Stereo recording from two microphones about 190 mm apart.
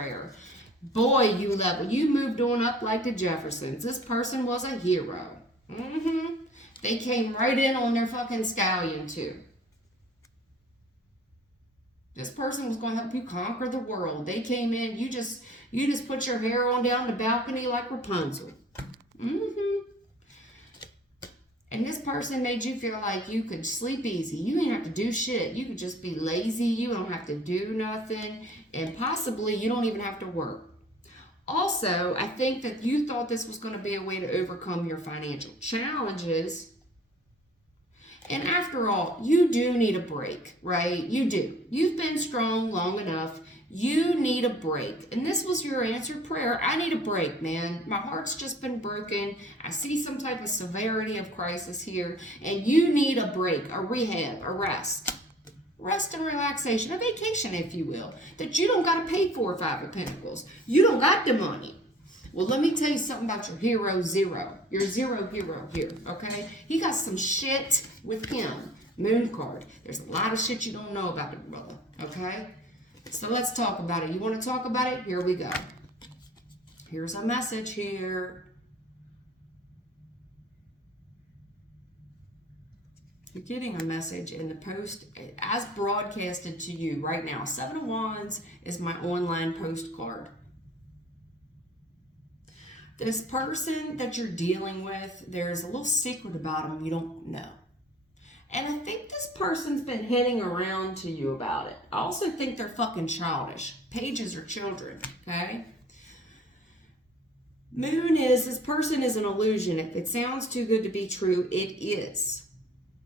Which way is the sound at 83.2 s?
40° left (ahead or behind).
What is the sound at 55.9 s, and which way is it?
A woman's voice, 40° left (ahead or behind).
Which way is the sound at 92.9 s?
40° left (ahead or behind).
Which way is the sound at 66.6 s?
40° left (ahead or behind).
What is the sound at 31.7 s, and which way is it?
A woman's voice, 35° left (ahead or behind).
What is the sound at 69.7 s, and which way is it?
A woman's voice, 40° left (ahead or behind).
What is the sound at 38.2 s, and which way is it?
A woman's voice, 40° left (ahead or behind).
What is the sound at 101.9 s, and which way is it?
A woman's voice, 35° left (ahead or behind).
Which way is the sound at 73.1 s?
40° left (ahead or behind).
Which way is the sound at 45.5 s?
40° left (ahead or behind).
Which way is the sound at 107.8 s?
35° left (ahead or behind).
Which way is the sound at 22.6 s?
40° left (ahead or behind).